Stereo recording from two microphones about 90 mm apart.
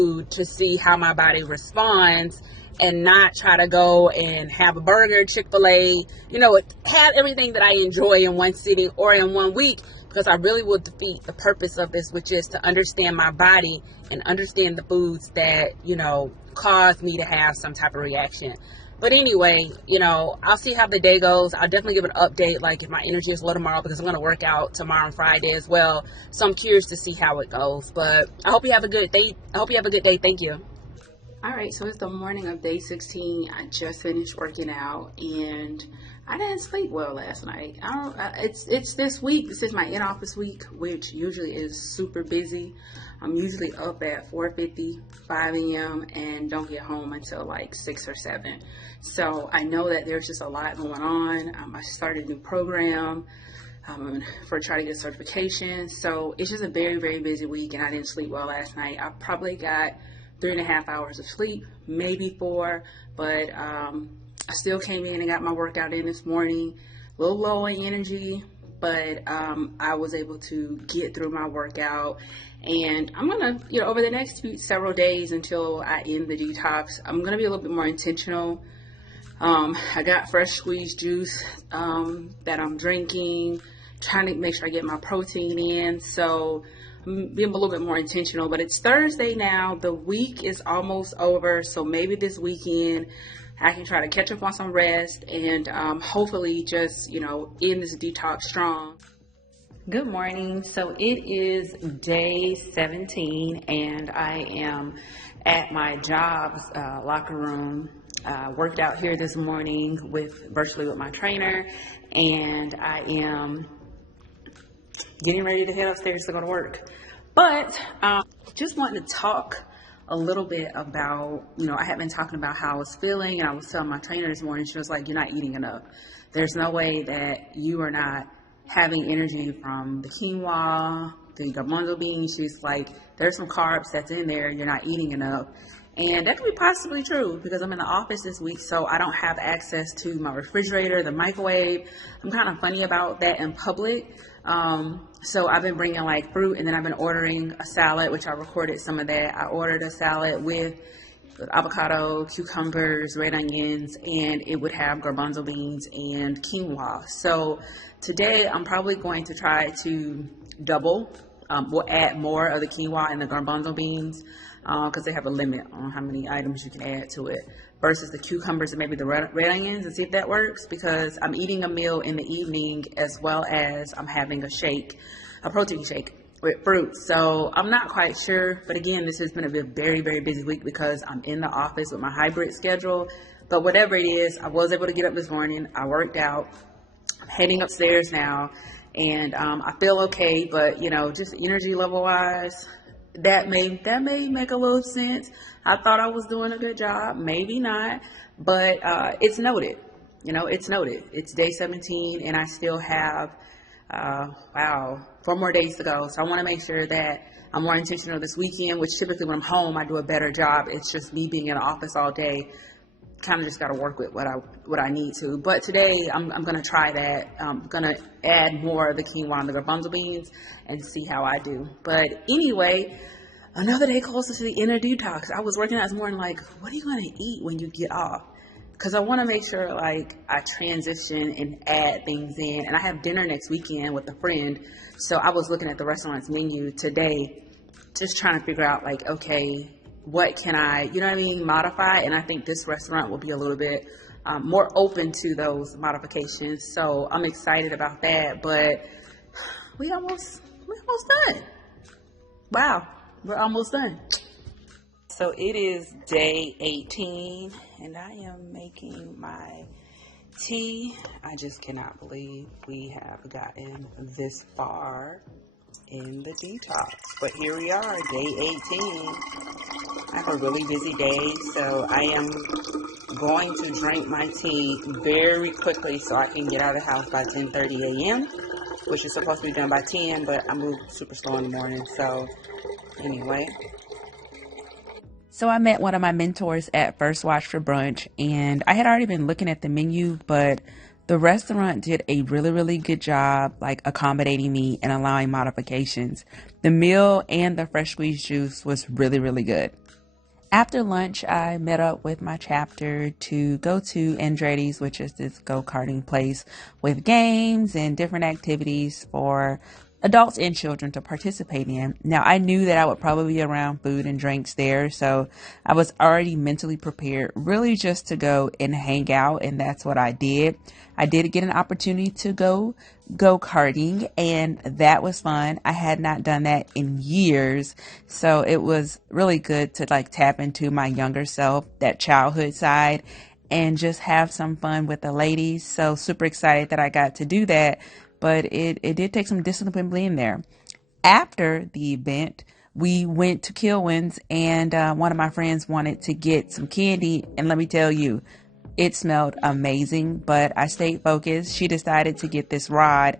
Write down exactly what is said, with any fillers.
to see how my body responds and not try to go and have a burger, Chick-fil-A, you know, have everything that I enjoy in one sitting or in one week, because I really will defeat the purpose of this, which is to understand my body and understand the foods that, you know, cause me to have some type of reaction. But anyway, you know, I'll see how the day goes. I'll definitely give an update, like if my energy is low tomorrow, because I'm going to work out tomorrow and Friday as well. So I'm curious to see how it goes. But I hope you have a good day. I hope you have a good day. Thank you. All right, so it's the morning of day sixteen. I just finished working out, and I didn't sleep well last night. I don't. I, it's it's this week. This is my in-office week, which usually is super busy. I'm usually up at four fifty, five a.m. and don't get home until like six or seven. So I know that there's just a lot going on. Um, I started a new program um, for trying to get certification. So it's just a very, very busy week, and I didn't sleep well last night. I probably got three and a half hours of sleep, maybe four, but um, I still came in and got my workout in this morning. A little low on energy, but um, I was able to get through my workout. And I'm gonna, you know, over the next few, several days until I end the detox, I'm gonna be a little bit more intentional. Um, I got fresh squeezed juice um, that I'm drinking, trying to make sure I get my protein in. So I'm being a little bit more intentional, but it's Thursday now. The week is almost over, so maybe this weekend I can try to catch up on some rest and um, hopefully just, you know, end this detox strong. Good morning. So it is day seventeen, and I am at my job's uh, locker room. Uh, worked out here this morning with virtually with my trainer, and I am getting ready to head upstairs to go to work. But um, just wanted to talk a little bit about, you know, I had been talking about how I was feeling, and I was telling my trainer this morning, she was like, you're not eating enough. There's no way that you are not having energy from the quinoa, the garbanzo beans. She's like, there's some carbs that's in there, you're not eating enough. And that could be possibly true, because I'm in the office this week, so I don't have access to my refrigerator, the microwave. I'm kind of funny about that in public. Um, so I've been bringing like fruit, and then I've been ordering a salad, which I recorded some of that. I ordered a salad with, with avocado, cucumbers, red onions, and it would have garbanzo beans and quinoa. So today I'm probably going to try to double, um, we'll add more of the quinoa and the garbanzo beans, because uh, they have a limit on how many items you can add to it, versus the cucumbers and maybe the red, red onions, and see if that works, because I'm eating a meal in the evening as well as I'm having a shake, a protein shake with fruit. So I'm not quite sure, but again, this has been a very, very busy week because I'm in the office with my hybrid schedule. But whatever it is, I was able to get up this morning. I worked out. I'm heading upstairs now, and um, I feel okay, but you know, just energy level wise, that may that may make a little sense. I thought I was doing a good job, maybe not, but uh, it's noted. You know, it's noted. It's day seventeen, and I still have uh, wow four more days to go. So I want to make sure that I'm more intentional this weekend, which typically when I'm home I do a better job. It's just me being in the office all day. Kind of just got to work with what I what I need to. But today I'm, I'm going to try that. I'm going to add more of the quinoa and the garbanzo beans and see how I do. But anyway, another day closer to the inner detox. I was working out this morning like, what are you going to eat when you get off? Because I want to make sure like I transition and add things in. And I have dinner next weekend with a friend. So I was looking at the restaurant's menu today, just trying to figure out like, okay, what can I, you know what I mean, modify? And I think this restaurant will be a little bit um, more open to those modifications. So I'm excited about that, but we almost, we're almost done. Wow, we're almost done. So it is day eighteen and I am making my tea. I just cannot believe we have gotten this far in the detox, but here we are, day eighteen. I have a really busy day, so I am going to drink my tea very quickly so I can get out of the house by ten thirty a m, which is supposed to be done by ten, but I move super slow in the morning. So anyway, so I met one of my mentors at First Watch for brunch, and I had already been looking at the menu, but the restaurant did a really, really good job, like accommodating me and allowing modifications. The meal and the fresh squeezed juice was really, really good. After lunch, I met up with my chapter to go to Andretti's, which is this go-karting place with games and different activities for adults and children to participate in. Now, I knew that I would probably be around food and drinks there, so I was already mentally prepared really just to go and hang out, and that's what I did. I did get an opportunity to go go-karting, and that was fun. I had not done that in years, so it was really good to like tap into my younger self, that childhood side, and just have some fun with the ladies. So super excited that I got to do that. But it, it did take some discipline being there. After the event, we went to Kilwins, and uh, one of my friends wanted to get some candy. And let me tell you, it smelled amazing, but I stayed focused. She decided to get this rod,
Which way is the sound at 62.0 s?
40° left (ahead or behind).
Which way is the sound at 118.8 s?
35° left (ahead or behind).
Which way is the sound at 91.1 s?
45° left (ahead or behind).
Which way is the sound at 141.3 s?
35° left (ahead or behind).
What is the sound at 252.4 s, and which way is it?
A woman's voice, 35° left (ahead or behind).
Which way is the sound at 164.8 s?
35° left (ahead or behind).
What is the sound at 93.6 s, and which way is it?
Speech, 55° left (ahead or behind).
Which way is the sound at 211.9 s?
35° left (ahead or behind).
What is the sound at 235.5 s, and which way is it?
A woman's voice, 40° left (ahead or behind).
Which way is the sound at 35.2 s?
50° left (ahead or behind).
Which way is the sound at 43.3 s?
40° left (ahead or behind).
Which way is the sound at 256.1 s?
Centre (ahead or behind).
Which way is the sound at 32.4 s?
45° left (ahead or behind).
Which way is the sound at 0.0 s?
50° left (ahead or behind).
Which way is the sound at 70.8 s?
45° left (ahead or behind).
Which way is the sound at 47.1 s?
45° left (ahead or behind).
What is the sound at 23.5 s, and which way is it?
Speech, 45° left (ahead or behind).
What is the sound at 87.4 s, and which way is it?
Speech, 55° left (ahead or behind).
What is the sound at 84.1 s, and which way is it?
A woman's voice, 45° left (ahead or behind).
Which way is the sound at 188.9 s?
35° left (ahead or behind).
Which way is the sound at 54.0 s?
50° left (ahead or behind).